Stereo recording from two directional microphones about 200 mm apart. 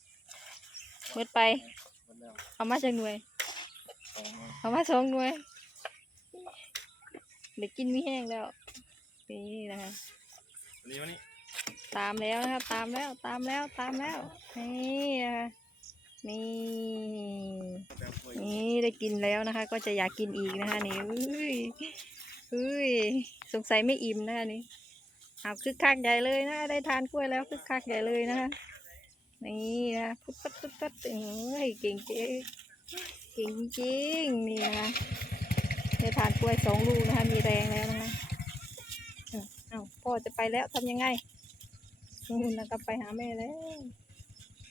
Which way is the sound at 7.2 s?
Centre (ahead or behind).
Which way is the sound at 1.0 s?
Centre (ahead or behind).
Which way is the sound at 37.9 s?
55° left (ahead or behind).